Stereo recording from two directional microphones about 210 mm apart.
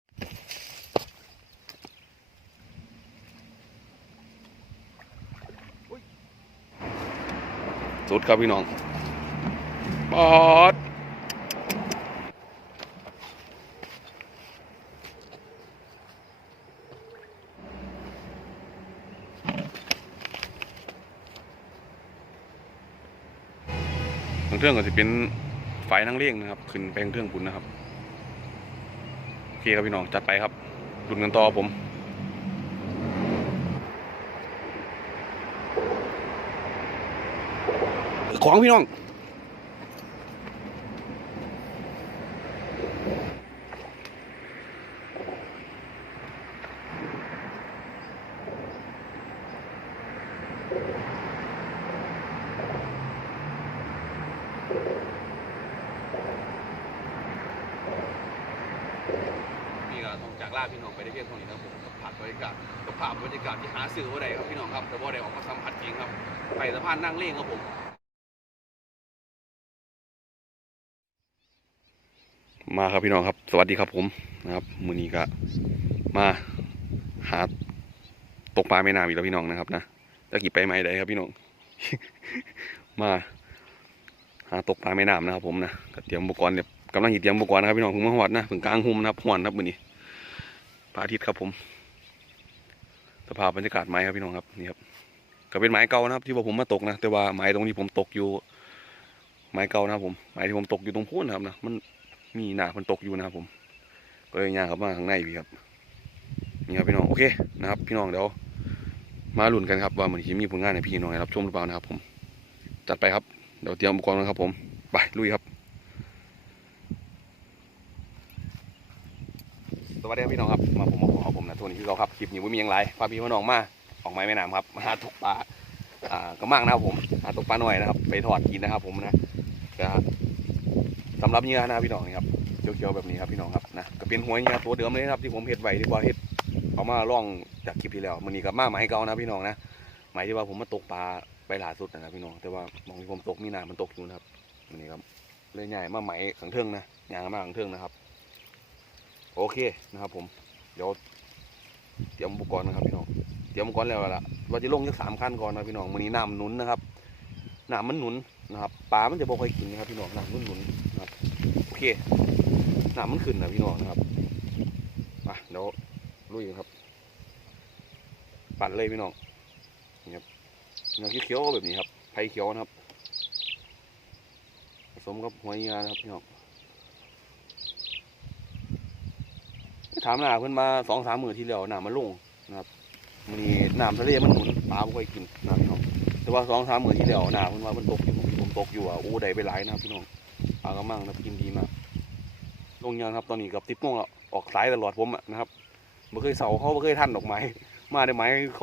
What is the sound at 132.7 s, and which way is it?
Speech, 15° left (ahead or behind).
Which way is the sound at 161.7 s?
10° left (ahead or behind).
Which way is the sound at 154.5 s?
15° left (ahead or behind).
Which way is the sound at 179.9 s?
10° left (ahead or behind).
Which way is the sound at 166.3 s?
10° left (ahead or behind).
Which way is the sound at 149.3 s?
10° left (ahead or behind).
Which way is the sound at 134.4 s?
10° right (ahead or behind).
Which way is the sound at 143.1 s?
15° left (ahead or behind).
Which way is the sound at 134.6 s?
10° left (ahead or behind).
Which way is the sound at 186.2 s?
10° left (ahead or behind).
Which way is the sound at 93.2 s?
5° right (ahead or behind).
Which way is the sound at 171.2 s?
15° left (ahead or behind).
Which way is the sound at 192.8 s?
10° left (ahead or behind).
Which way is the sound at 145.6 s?
15° left (ahead or behind).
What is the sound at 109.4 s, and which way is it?
Speech, 20° right (ahead or behind).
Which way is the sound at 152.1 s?
10° left (ahead or behind).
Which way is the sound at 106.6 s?
15° right (ahead or behind).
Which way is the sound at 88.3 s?
5° right (ahead or behind).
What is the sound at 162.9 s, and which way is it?
Speech, 10° left (ahead or behind).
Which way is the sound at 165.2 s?
10° left (ahead or behind).